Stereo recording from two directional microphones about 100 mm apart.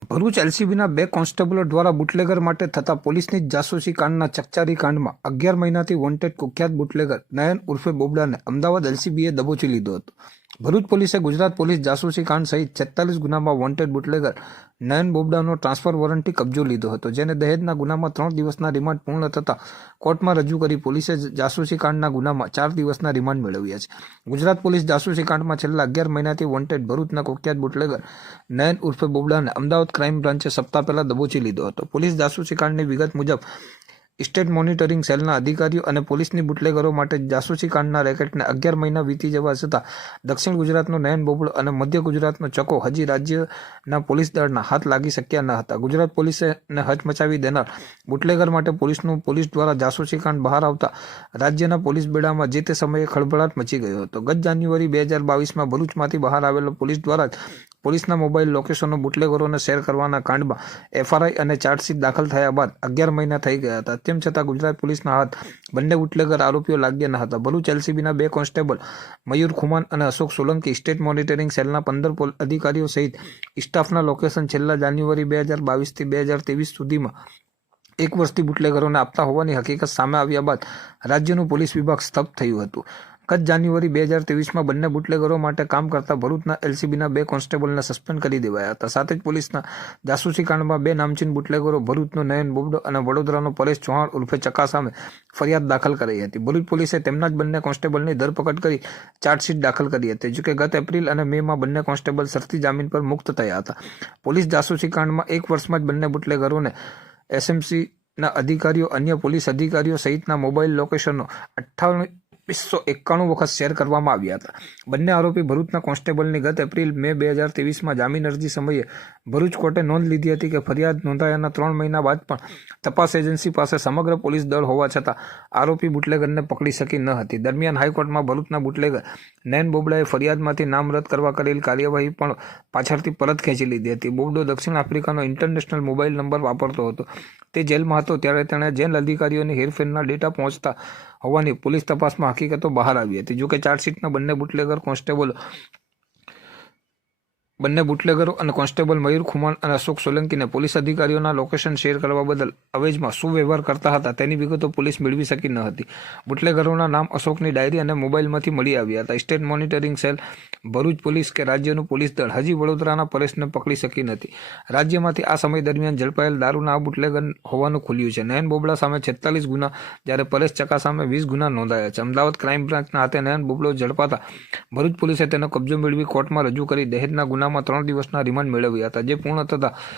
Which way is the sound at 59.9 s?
30° right (ahead or behind).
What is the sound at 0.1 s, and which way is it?
Speech, 25° right (ahead or behind).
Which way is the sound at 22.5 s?
30° right (ahead or behind).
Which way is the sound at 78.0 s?
40° right (ahead or behind).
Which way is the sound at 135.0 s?
35° right (ahead or behind).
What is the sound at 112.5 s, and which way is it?
Speech, 30° right (ahead or behind).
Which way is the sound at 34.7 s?
45° right (ahead or behind).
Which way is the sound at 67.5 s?
40° right (ahead or behind).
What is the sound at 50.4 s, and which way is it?
Speech, 50° right (ahead or behind).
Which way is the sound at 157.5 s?
30° right (ahead or behind).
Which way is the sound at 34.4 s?
30° right (ahead or behind).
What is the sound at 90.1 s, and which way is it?
Speech, 30° right (ahead or behind).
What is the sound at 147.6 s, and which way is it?
Speech, 30° right (ahead or behind).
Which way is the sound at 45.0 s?
45° right (ahead or behind).